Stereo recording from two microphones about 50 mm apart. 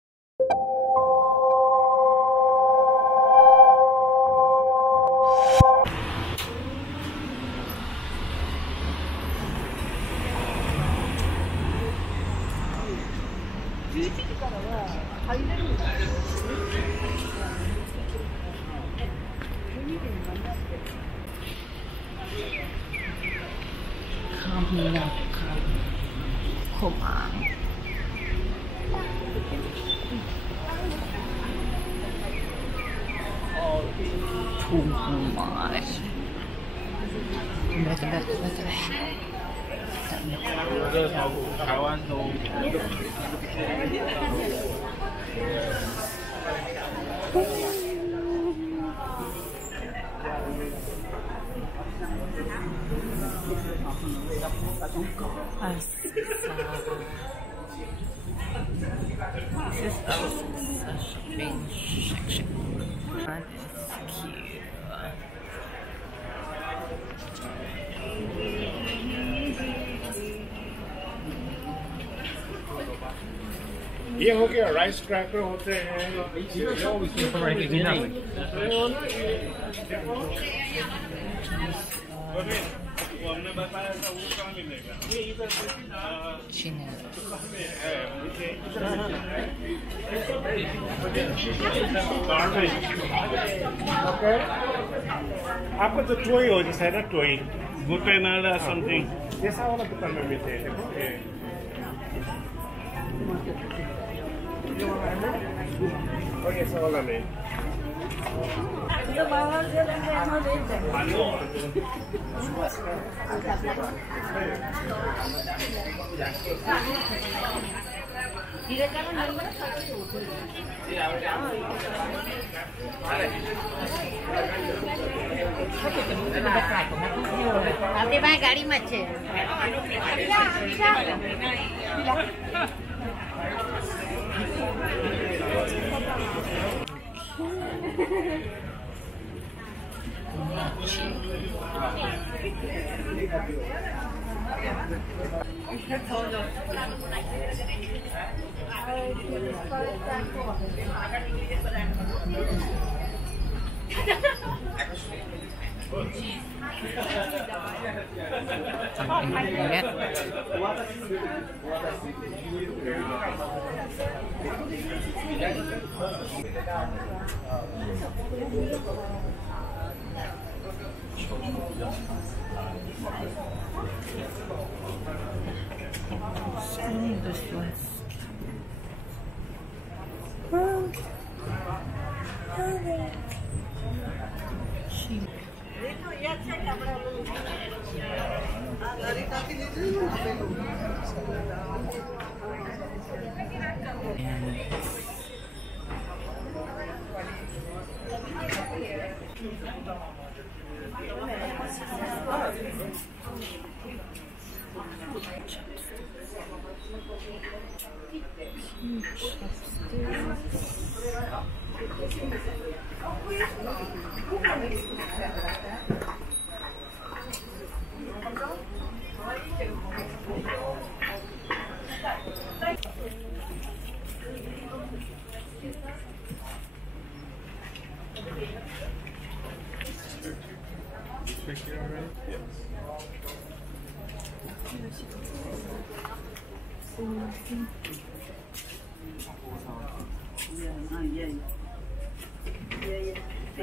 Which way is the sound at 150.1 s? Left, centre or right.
Centre.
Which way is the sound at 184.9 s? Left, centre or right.
Right.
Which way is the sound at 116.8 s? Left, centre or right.
Centre.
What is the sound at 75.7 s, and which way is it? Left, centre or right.
A man's voice, right.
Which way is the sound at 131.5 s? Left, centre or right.
Centre.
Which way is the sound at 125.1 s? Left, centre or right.
Centre.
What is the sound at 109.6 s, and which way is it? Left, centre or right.
Speech, right.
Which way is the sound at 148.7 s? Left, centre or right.
Centre.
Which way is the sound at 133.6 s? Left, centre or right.
Centre.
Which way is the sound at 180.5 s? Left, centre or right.
Right.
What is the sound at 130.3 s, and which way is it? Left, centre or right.
A woman's voice, centre.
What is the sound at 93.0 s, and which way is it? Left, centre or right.
Speech, right.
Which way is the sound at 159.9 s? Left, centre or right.
Centre.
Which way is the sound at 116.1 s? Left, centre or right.
Centre.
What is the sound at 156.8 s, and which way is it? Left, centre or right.
Speech, centre.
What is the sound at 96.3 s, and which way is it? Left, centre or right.
Speech, centre.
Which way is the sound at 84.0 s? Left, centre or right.
Right.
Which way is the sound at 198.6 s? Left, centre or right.
Centre.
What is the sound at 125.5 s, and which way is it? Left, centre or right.
A woman's voice, centre.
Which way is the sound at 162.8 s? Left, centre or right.
Centre.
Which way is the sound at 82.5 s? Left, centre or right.
Right.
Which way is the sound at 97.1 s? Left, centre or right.
Right.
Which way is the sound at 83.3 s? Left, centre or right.
Right.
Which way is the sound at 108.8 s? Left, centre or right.
Right.